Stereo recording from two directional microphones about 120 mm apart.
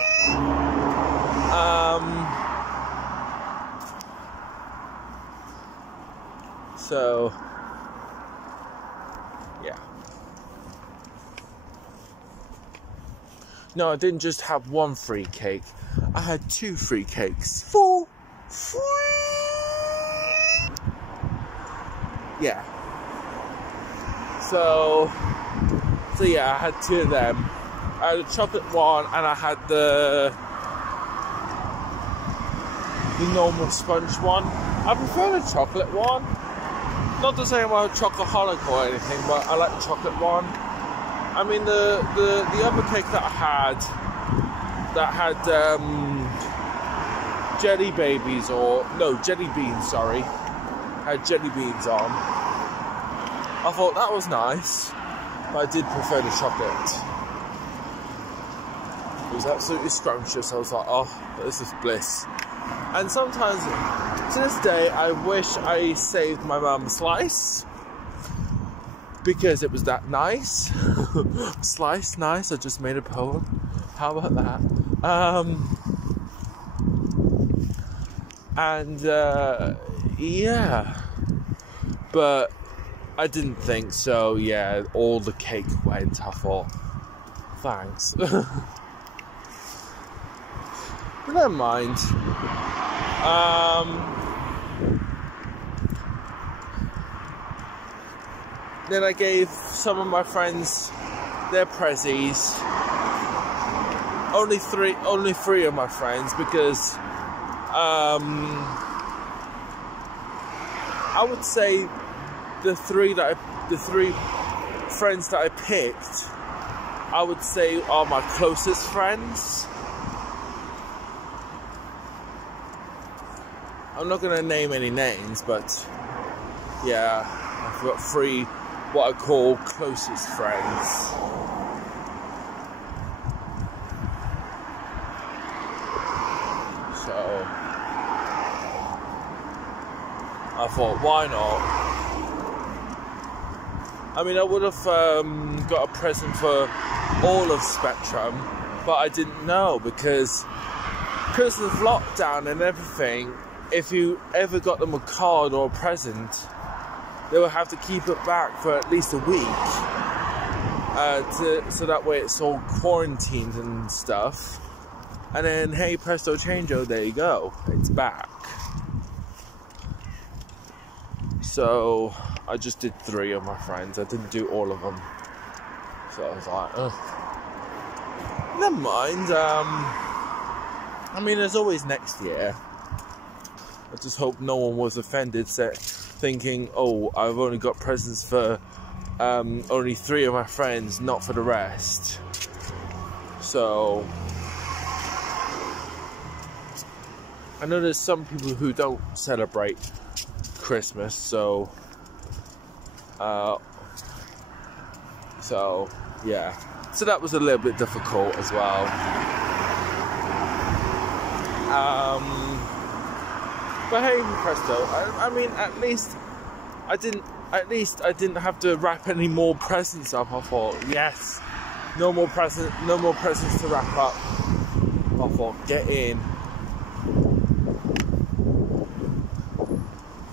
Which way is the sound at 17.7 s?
20° left (ahead or behind).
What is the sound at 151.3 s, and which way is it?
Speech, 15° left (ahead or behind).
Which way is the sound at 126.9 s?
20° left (ahead or behind).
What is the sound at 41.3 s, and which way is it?
Speech, 20° left (ahead or behind).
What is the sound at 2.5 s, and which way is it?
Vehicle, 30° left (ahead or behind).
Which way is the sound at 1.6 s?
15° left (ahead or behind).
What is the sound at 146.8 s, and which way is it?
Vehicle, centre (ahead or behind).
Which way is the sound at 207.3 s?
10° left (ahead or behind).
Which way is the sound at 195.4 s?
Centre (ahead or behind).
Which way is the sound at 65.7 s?
20° left (ahead or behind).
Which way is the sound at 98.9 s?
15° left (ahead or behind).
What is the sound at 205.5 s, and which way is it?
Speech, 20° left (ahead or behind).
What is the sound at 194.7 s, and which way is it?
Music, 25° right (ahead or behind).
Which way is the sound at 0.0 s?
25° left (ahead or behind).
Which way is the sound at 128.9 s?
15° left (ahead or behind).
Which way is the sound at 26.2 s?
20° left (ahead or behind).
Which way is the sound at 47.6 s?
5° left (ahead or behind).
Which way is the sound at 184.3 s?
20° left (ahead or behind).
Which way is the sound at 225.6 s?
25° left (ahead or behind).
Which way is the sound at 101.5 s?
15° left (ahead or behind).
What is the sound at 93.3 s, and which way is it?
Speech, 20° left (ahead or behind).